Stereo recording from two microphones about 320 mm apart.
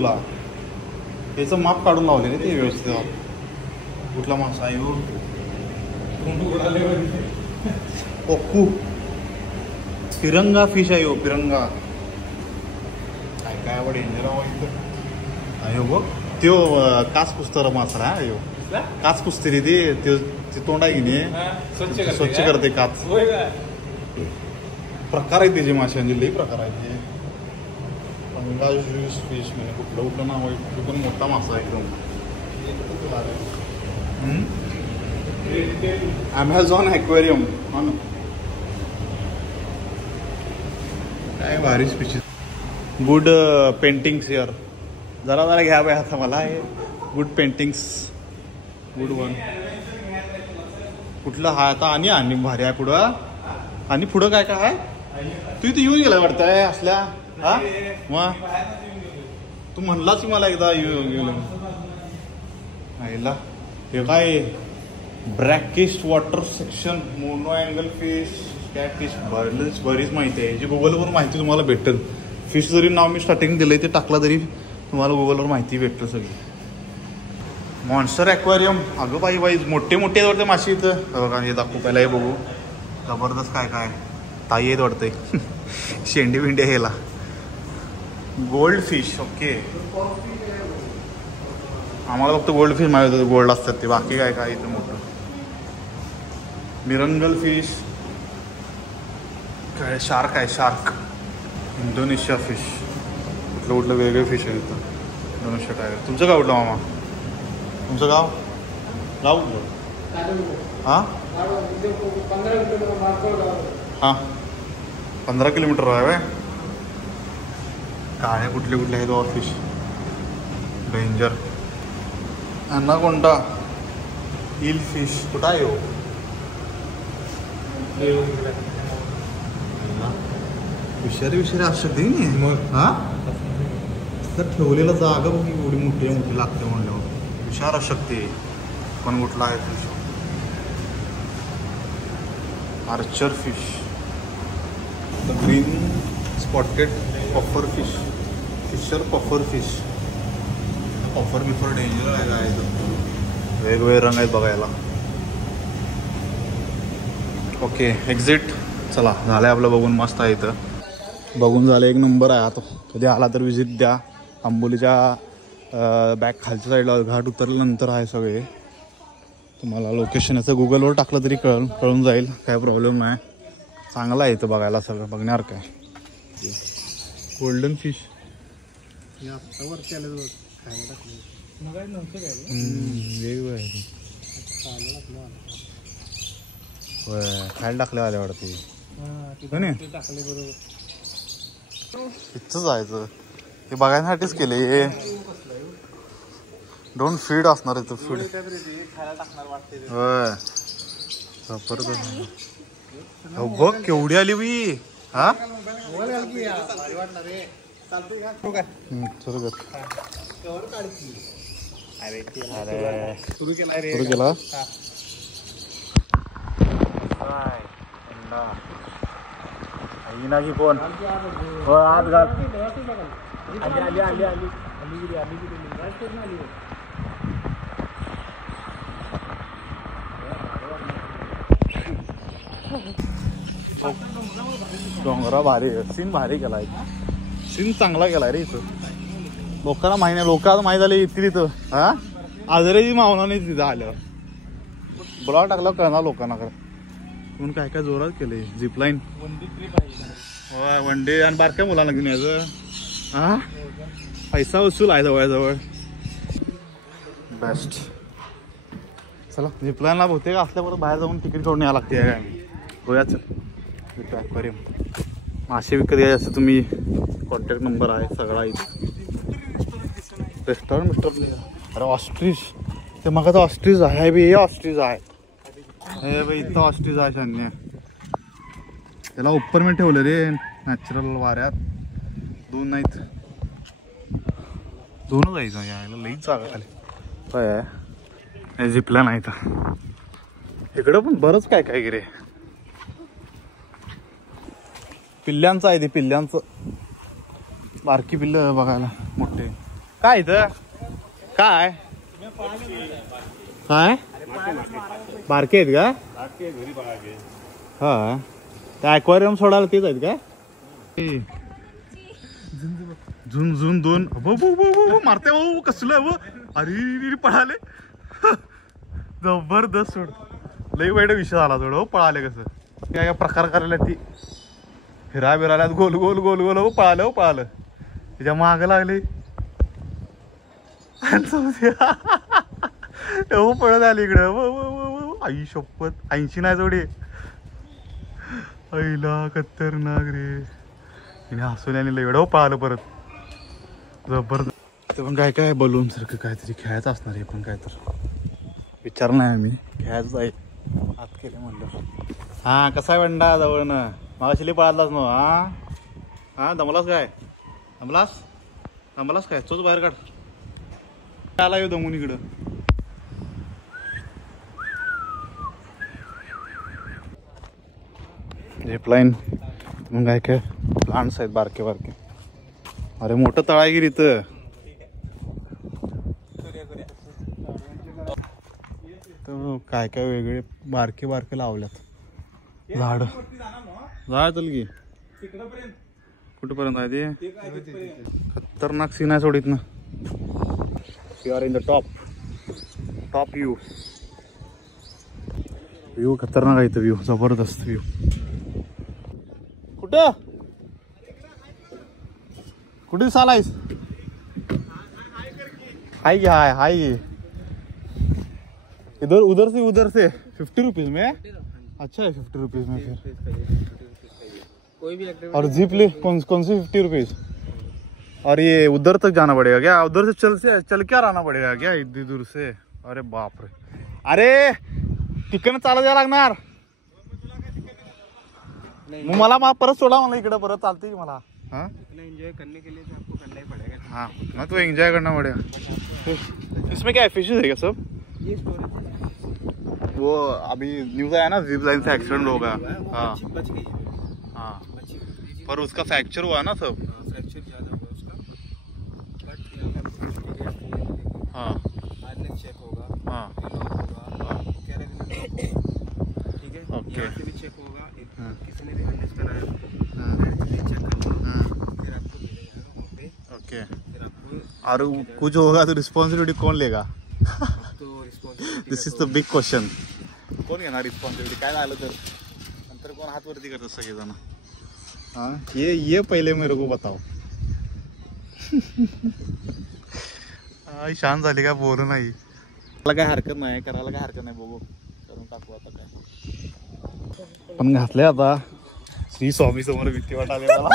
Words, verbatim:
त्याचं माप काढून लावले ना ते व्यवस्थित. कुठला मासा आहे हो? ओक्कू पिरंगा फिश आहे हो, पिरंगा. काय काय आवड डेंजर अयो बघ त्यो काच पुस्तर मासा आहे अयो. काच पुसते रे ते तोंड आहे की नाही स्वच्छ करते काच. प्रकार आहे त्याचे माशांचे लई प्रकार आहे ते. पंगाज फिश म्हणजे कुठलं कुठलं नाव आहे. तो पण मोठा मासा आहे एकदम. अमेझॉन ॲक्वेरियम हा ना. काय भारी स्पीशीज. Good paintings here. जरा जरा घ्या बाय आता मला हे गुड पेंटिंग्स. Good one. कुठलं हा आता आणि आणि भारी आहे पुढं. आणि पुढं काय काय आहे? तू इथे येऊन गेला वाटतंय असल्या. हा मग तू म्हणलाच की मला एकदा येऊन आईला. हे काय ब्रॅकिश water section, mono angle fish, catfish, बरीच बरीच माहिती आहे. जी गुगलवर माहिती तुम्हाला भेटेल. फिश जरी नाव मी स्टार्टिंग दिलंय ते टाकला तरी तुम्हाला गुगलवर माहिती भेटतं सगळी. Monster aquarium. अगं बाई बाई मोठे मोठे वाटते मासे इथं. बघा हे दाखवू पहिला हे बघू. जबरदस्त काय काय ताई आहेत वाटतंय. शेंडी बिंडी ह्याला. Gold fish. ओके आम्हाला फक्त गोल्ड फिश माहिती होतं गोल्ड असतात ते. बाकी काय काय इथं मोठं. मिरंगल फिश. काय शार्क आहे शार्क. Indonesia fish. कुठलं कुठलं वेगळे फिश आहे इथं. Indonesia tiger. तुमचं गाव कुठलं मामा? तुमचं गाव गाव कुठलं? हां हां पंधरा किलोमीटर आहे बाय. काय कुठले कुठले आहेत बाबा फिश. डेंजर. अनाकोंडा. ईल फिश. कुठं आहे हो? विषारी विषारी असू शकते नाही मग. हां तर ठेवलेलं जागा बघ एवढी मोठी मोठी लागते म्हणल्यावर विचार असू शकते. पण कुठला आहे fish? Archer fish. The green spotted puffer fish. Fissure puffer fish. Puffer बिफर danger आहे काय. वेगवेगळे रंग आहेत बघायला. Okay exit. चला झालं आहे आपलं बघून. मस्त आहे इथं. बघून झालं एक नंबर आहे. आता कधी आला तर विजिट द्या. आंबोलीच्या बॅक खालच्या साईडला घाट उतरल्यानंतर आहे सगळे. तुम्हाला लोकेशन याचं गुगलवर टाकलं तरी कळ कळून जाईल. काय प्रॉब्लेम नाही. चांगलं आहे इथं बघायला सगळं. बघण्यावर काय. Golden fish. वेगवेगळं आहे. होय खायला टाकले आले वाटते. इथं जायचं ते बघायसाठीच केले. डोंट फीड असणार आहे. फीड होय जबरदस्त. बघ केवढी आली बी. हा सुरू केला. की कोण हो आज घाल. आली आली आली आली डोंगरा भारी. सीन भारी केलाय. सीन चांगला केलाय रे इथं. लोकांना माहिती नाही. लोक आता माहिती झाले येतील इथं. हा आजरेची मावना नाही तिथं आल्यावर. ब्लॉग टाकला कळणार लोकांना. खरं म्हणून काय काय जोरात केलंय. झिपलाईन. होय वन डे. आणि बारक्या मुलांना घेऊन यायचं. हा पैसा वसूल आहे जवळ जवळ. बेस्ट. चला झिपलाईनला बहुतेक असल्यावर बाहेर जाऊन तिकीट काढून यावं लागते. गोव्याच ॲक्वेरियम मासे विकत घ्यायचे असं तुम्ही कॉन्टॅक्ट नंबर आहे सगळा इथे. रेस्टॉरंट मिस्टर अरे ऑस्ट्रिच ते मग आता ऑस्ट्रिच आहे बी हे ऑस्ट्रिच आहे हे बाई इथं ऑस्ट्रिच आहे शान्य. त्याला उपर मी ठेवलं रे नॅचरल वाऱ्यात. दोन नाहीत दोनच जायचं यायला लईच जागा खाली काय आहे झिपला नाही तर इकडं पण बरंच काय काय गिरे. पिल्ल्यांचं आहे ते पिल्ल्यांचं बारकी पिल्ल बघायला मोठे काय इथं काय काय बारके आहेत का हा त्या ॲक्वेरियम सोडायला तेच आहेत का झुन झुन दोन मारते भाऊ कसलं अरे पळाले जबरदस्त सोड लई वाईट विषय झाला थोडं पळाले कसं काय प्रकार करायला ती फिरा बिरायला गोल गोल गोल गोल हो पळालं हो पळालं त्याच्या माग लागले हो पळत आली इकडं आई शपथ ऐंशी नाही जोडी आईला खतरनाक रे हिने हसून आणि एवढं हो पळालं परत जबरदस्त. पण काय काय बलून सारखं काहीतरी खेळायचं असणार आहे पण काय तर विचारलं नाही आम्ही खेळायचं आहे आत केले म्हणलं. हा कसा आहे वंडा जवळनं मला शिली पळालाच ना हा हा दमलास काय दमलास दमलास काय तोच बाहेर काढ आला येऊ दमून इकडं. झिपलाईन मग काय काय प्लांट्स आहेत बारके बारके. अरे मोठं तळागिरी इथं तर काय काय वेगळे बारके बारके लावल्यात झाड झाड चल की कुठपर्यंत आहे ते खतरनाक सीन आहे सोडीत ना. You are in the top top view view खतरनाक आहे इथं व्ह्यू जबरदस्त व्ह्यू. कुठं कुठे चालायस हाय की हाय हाय इधर उधर से उधर से फिफ्टी रुपीज में अच्छा है फिफ्टी रुपीज में फिर कोई भी एक्टिविटी. और जीप ले कौन कौन सी फिफ्टी रुपीज और ये उधर तक जाना पड़ेगा क्या उधर से चल से चल के आना पड़ेगा क्या इतनी दूर से. अरे बाप रे अरे तिकडनं चालत यायला लागणार मग मला मा परत सोडा मला इकडे परत चालते की मला हाँ एंजॉय करने के लिए तो आपको करना ही पड़ेगा. हाँ ना तो एंजॉय करना पड़ेगा. इसमें क्या है फिशेज है क्या सब ये स्टोरेज वो अभी न्यूज आया ना जिप लाइन से एक्सीडेंट होगा. हाँ हाँ पर उसका फ्रैक्चर हुआ ना सब फ्रैक्चर ज्यादा हुआ उसका बट हाँ आइलैंड चेक होगा. हाँ ठीक है ओके भी चेक होगा किसी ने भी हैंडल कराया चेक करना फिर आपको मिलेगा वहाँ पे. ओके फिर आपको और कुछ होगा तो रिस्पॉन्सिबिलिटी कौन लेगा तो responsibility this is the big question कोण घेणार रिस्पॉन्सिबिलिटी काय झालं तर नंतर कोण हात वरती करतात सगळेजण. हाँ ये ये पहले मेरे को बताओ. शांत झाली काय बोलू नाही मला काय हरकत नाही करायला काय हरकत नाही बघू करून टाकू आता काय पण घातले आता श्री स्वामी समोर भीती वाटायला मला.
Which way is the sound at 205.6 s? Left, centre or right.
Centre.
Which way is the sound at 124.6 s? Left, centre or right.
Centre.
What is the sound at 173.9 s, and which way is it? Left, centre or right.
Speech, centre.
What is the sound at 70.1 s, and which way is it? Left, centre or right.
A man's voice, centre.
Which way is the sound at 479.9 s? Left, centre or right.
Centre.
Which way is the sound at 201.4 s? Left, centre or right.
Centre.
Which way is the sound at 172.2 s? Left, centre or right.
Right.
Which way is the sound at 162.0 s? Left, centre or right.
Right.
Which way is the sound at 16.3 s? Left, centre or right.
Centre.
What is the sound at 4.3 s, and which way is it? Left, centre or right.
A man's voice, centre.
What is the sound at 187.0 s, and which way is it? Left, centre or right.
A man's voice, centre.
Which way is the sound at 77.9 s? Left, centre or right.
Centre.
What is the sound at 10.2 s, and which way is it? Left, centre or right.
A man's voice, centre.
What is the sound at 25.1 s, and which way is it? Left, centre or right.
Speech, centre.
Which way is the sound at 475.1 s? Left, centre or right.
Left.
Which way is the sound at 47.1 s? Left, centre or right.
Centre.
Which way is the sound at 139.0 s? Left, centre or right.
Centre.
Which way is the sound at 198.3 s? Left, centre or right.
Centre.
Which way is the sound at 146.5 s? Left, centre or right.
Centre.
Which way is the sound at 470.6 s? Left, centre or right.
Centre.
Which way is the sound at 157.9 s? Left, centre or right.
Centre.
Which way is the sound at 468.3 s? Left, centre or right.
Centre.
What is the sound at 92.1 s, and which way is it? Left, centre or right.
A man's voice, centre.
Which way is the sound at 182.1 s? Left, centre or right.
Centre.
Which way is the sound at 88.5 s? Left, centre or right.
Centre.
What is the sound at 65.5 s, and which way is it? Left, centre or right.
A man's voice, centre.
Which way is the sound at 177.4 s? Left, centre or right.
Centre.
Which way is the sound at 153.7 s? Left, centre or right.
Centre.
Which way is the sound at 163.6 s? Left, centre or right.
Right.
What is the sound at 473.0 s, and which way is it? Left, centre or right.
Speech, centre.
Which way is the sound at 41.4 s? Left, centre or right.
Centre.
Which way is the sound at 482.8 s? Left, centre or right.
Centre.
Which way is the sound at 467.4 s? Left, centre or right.
Centre.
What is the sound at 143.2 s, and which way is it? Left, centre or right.
A man's voice, centre.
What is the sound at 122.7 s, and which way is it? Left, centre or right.
Speech, centre.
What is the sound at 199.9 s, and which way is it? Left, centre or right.
A man's voice, centre.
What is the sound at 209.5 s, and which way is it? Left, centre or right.
A man's voice, centre.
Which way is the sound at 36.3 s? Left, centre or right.
Centre.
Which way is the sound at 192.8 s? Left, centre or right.
Centre.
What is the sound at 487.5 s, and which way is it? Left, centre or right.
Speech, centre.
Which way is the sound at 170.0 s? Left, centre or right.
Centre.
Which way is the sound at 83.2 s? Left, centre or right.
Centre.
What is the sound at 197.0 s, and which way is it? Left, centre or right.
A man's voice, centre.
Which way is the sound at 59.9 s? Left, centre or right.
Centre.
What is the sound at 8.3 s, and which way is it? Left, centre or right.
A man's voice, centre.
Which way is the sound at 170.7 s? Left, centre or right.
Centre.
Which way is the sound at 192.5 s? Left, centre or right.
Centre.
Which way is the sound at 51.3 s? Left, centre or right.
Centre.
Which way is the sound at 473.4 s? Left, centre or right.
Centre.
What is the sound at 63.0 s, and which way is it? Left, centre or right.
A man's voice, centre.